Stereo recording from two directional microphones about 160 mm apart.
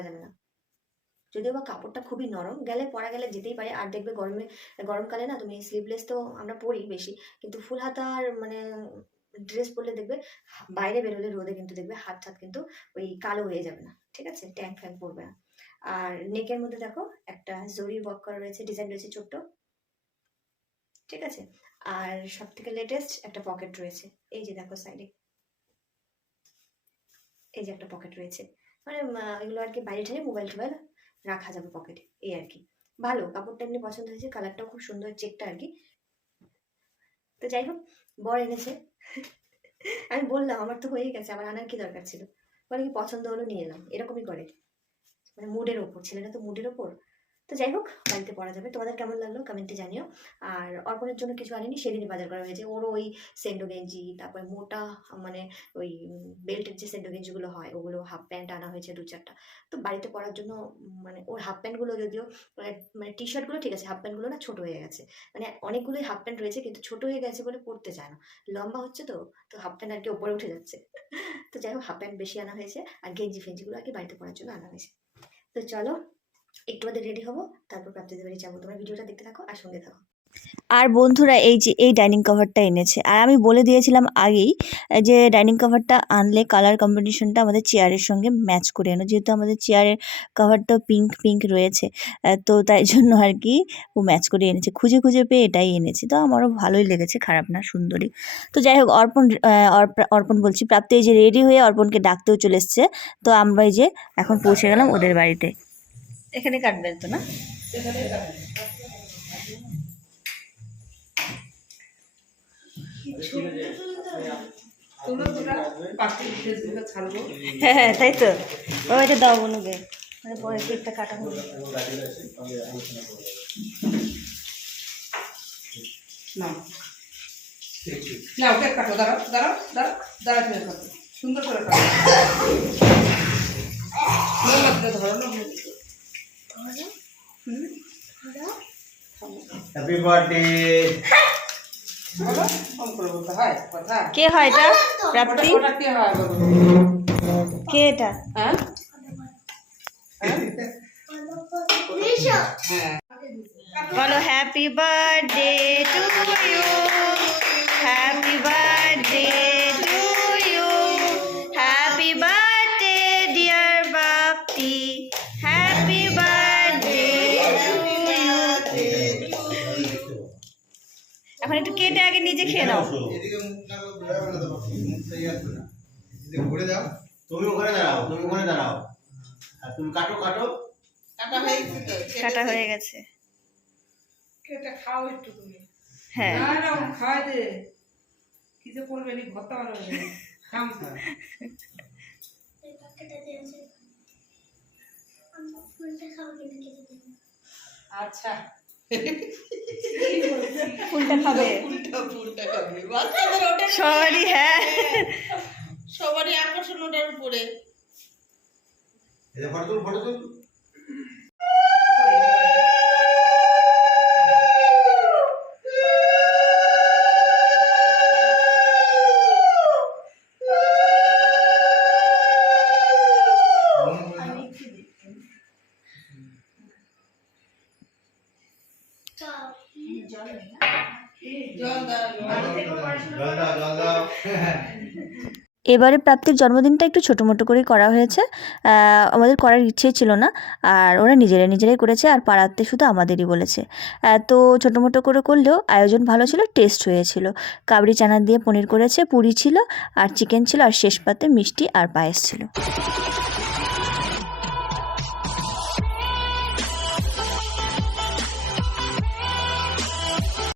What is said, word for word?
যাবে না। যদিও বা কাপড়টা খুবই নরম, গেলে পরা গেলে যেতেই পারে। আর দেখবে গরমে গরমকালে না তুমি স্লিভলেস তো আমরা পরি বেশি, কিন্তু ফুল হাতার মানে ড্রেস পরলে দেখবে বাইরে বেরোলে রোদে কিন্তু দেখবে হাত হাত কিন্তু ওই কালো হয়ে যাবে না, ঠিক আছে, ট্যাঙ্ক ফ্যাঙ্ক পড়বে না। আর নেকের মধ্যে দেখো একটা জরির ওয়ার্ক করা রয়েছে, ডিজাইন রয়েছে ছোট্ট, ঠিক আছে। আর সব থেকে লেটেস্ট একটা পকেট রয়েছে, এই যে দেখো সাইডে এই যে একটা পকেট রয়েছে, মানে এগুলো আর কি বাইরে ঠেলে মোবাইল টোবাইল রাখা যাবে পকেটে, এই আর কি। ভালো কাপড়টা এমনি পছন্দ হয়েছে, কালারটাও খুব সুন্দর, চেকটা আর কি। তো যাই হোক, বর এনেছে, আমি বললাম আমার তো হয়ে গেছে, আমার আনার কি দরকার ছিল, মানে কি পছন্দ হলো নিয়ে এলাম, এরকমই করে, মানে মুডের ওপর, ছেলেটা তো মুডের ওপর। তো যাই হোক, বাড়িতে পরা যাবে। তোমাদের কেমন লাগলো কমেন্টে জানিও। আর অর্পণের জন্য কিছু আনিনি, সেদিনই বাজার করা হয়েছে। ওরও ওই সেন্ডো গেঞ্জি, তারপরে মোটা মানে ওই বেল্টের যে সেন্ডো গেঞ্জিগুলো হয় ওগুলো, হাফ প্যান্ট আনা হয়েছে দু চারটা। তো বাড়িতে পরার জন্য মানে ওর হাফ প্যান্টগুলো যদিও মানে টি শার্টগুলো ঠিক আছে, হাফ প্যান্টগুলো না ছোটো হয়ে গেছে, মানে অনেকগুলোই হাফ প্যান্ট রয়েছে কিন্তু ছোটো হয়ে গেছে বলে পরতে চায় না, লম্বা হচ্ছে তো তো হাফ প্যান্ট আর কি ওপরে উঠে যাচ্ছে। তো যাই হোক, হাফ প্যান্ট বেশি আনা হয়েছে, আর গেঞ্জি ফেঞ্জিগুলো আর কি বাড়িতে পরার জন্য আনা হয়েছে। তো চলো একটু বাদে রেডি হবো, তারপর প্রাপ্তিদের বাড়ি যাবো। তোমরা ভিডিওটা দেখতে থাকো আর সঙ্গে থাকো। আর বন্ধুরা এই যে এই ডাইনিং কভারটা এনেছে, আর আমি বলে দিয়েছিলাম আগেই যে ডাইনিং কভারটা আনলে কালার কম্বিনেশনটা আমাদের চেয়ারের সঙ্গে ম্যাচ করে আনো, যেহেতু আমাদের চেয়ারের কভারটাও পিঙ্ক পিঙ্ক রয়েছে, তো তাই জন্য আর কি ও ম্যাচ করে এনেছে, খুঁজে খুঁজে পেয়ে এটাই এনেছি। তো আমারও ভালোই লেগেছে, খারাপ না, সুন্দরই। তো যাই হোক, অর্পণ অর্পণ বলছি প্রাপ্তি এই যে রেডি হয়ে অর্পণকে ডাকতেও চলে এসছে। তো আমরা এই যে এখন পৌঁছে গেলাম ওদের বাড়িতে। এখানে কাটবেন তো না? হ্যাঁ তাই তো, ওইটা দাও বনুকে, মানে পরে কেকটা কাটা হবে। না ওকে কাটো, দাঁড়াও দাঁড়াও দাঁড়াও দাঁড়া ফেলে কাটো, সুন্দর করে কাটো, ধরো না। Happy birthday. বলো ফোন করে বলতে হয় কথা। কে হয় এটা? প্রাপ্তি। ওটা কে হয় বলো? কে এটা? হ্যাঁ হ্যাঁ বলো happy birthday to you, happy birthday to you, happy birthday dear Bapti, happy birthday to you. এখন একটু কেটে আগে নিজে খেয়ে নাও। তুমি ওখানে দাঁড়াও, তুমি ওখানে দাঁড়াও, আর তুমি কাটো কাটো। কাটা হয়ে গেছে, কাটা হয়ে গেছে, কেটে খাও একটু তুমি। হ্যাঁ না না খাওয়া দে, কি যে করবে নি ভর্তা বানাবে কাম কর। এই প্যাকেটটা দিয়েছে আমরা ফুলটা খাবো কিন্তু কেটে দিন। আচ্ছা ফুলটা খাবে, ফুলটা ফুলটা খাবে বাচ্চাদের ওটা সবারই। হ্যাঁ সবারই আকর্ষণ ওটার উপরে। এই ফটো তুল, ফটো তুল। এবারে প্রাপ্তির জন্মদিনটা একটু ছোটো মোটো করে করা হয়েছে, আমাদের করার ইচ্ছে ছিল না, আর ওরা নিজেরাই নিজেরাই করেছে, আর পাড়াতে শুধু আমাদেরই বলেছে। তো ছোটো মোটো করে করলেও আয়োজন ভালো ছিল, টেস্ট হয়েছিল। কাবরি চানা দিয়ে পনির করেছে, পুরি ছিল, আর চিকেন ছিল, আর শেষ পাতে মিষ্টি আর পায়েস ছিল।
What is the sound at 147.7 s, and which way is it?
A woman's voice, 10° left (ahead or behind).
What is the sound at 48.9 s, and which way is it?
Speech, 5° right (ahead or behind).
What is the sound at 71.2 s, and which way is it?
Speech, centre (ahead or behind).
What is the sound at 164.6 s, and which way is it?
Hands, centre (ahead or behind).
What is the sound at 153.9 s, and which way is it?
Female singing, 5° right (ahead or behind).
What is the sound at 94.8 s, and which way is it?
Speech, 35° left (ahead or behind).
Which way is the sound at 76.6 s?
5° right (ahead or behind).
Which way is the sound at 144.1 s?
5° right (ahead or behind).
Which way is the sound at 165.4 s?
Centre (ahead or behind).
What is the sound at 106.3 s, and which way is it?
Speech, centre (ahead or behind).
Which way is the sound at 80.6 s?
35° left (ahead or behind).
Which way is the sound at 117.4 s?
10° right (ahead or behind).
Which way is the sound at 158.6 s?
5° right (ahead or behind).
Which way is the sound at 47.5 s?
5° right (ahead or behind).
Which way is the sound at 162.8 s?
Centre (ahead or behind).